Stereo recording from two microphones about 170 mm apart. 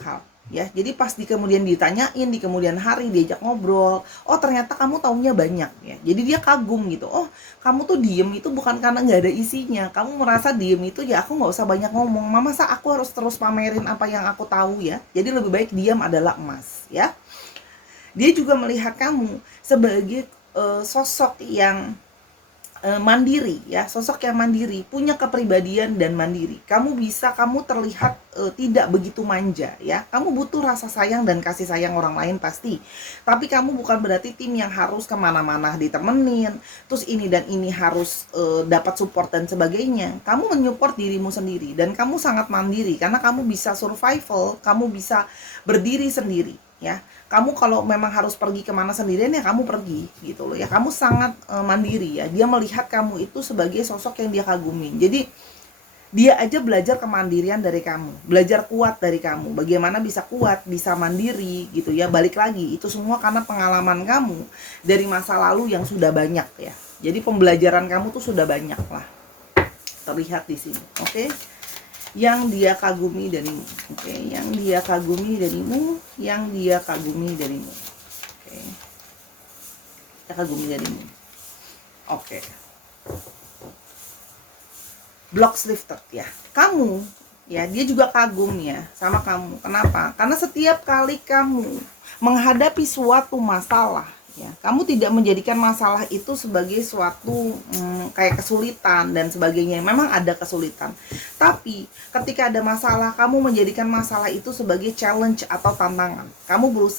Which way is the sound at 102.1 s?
60° left (ahead or behind).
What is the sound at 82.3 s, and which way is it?
Speech, 50° left (ahead or behind).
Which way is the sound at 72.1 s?
55° left (ahead or behind).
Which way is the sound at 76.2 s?
60° left (ahead or behind).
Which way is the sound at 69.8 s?
60° left (ahead or behind).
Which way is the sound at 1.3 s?
60° left (ahead or behind).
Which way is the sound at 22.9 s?
55° left (ahead or behind).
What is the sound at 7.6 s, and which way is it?
Speech, 65° left (ahead or behind).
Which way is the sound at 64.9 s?
60° left (ahead or behind).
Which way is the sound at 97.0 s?
60° left (ahead or behind).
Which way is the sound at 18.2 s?
65° left (ahead or behind).